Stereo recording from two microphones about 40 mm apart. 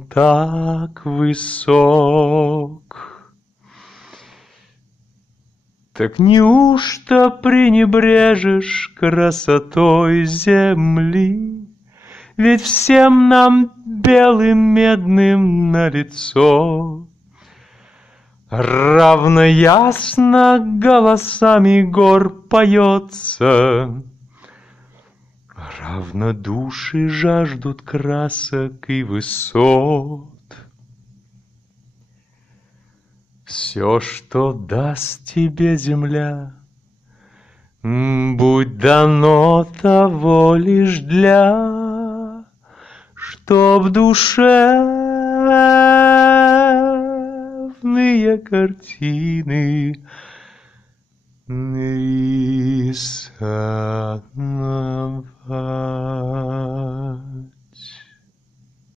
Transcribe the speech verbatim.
так высок. Так неужто пренебрежешь красотой земли? Ведь всем нам белым медным налицо равно ясно голосами гор поется, равно души жаждут красок и высот. Все, что даст тебе земля, будь дано того лишь для, чтоб душевные картины рисовать.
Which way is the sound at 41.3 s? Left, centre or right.
Left.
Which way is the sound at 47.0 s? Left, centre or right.
Left.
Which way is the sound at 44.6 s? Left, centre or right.
Left.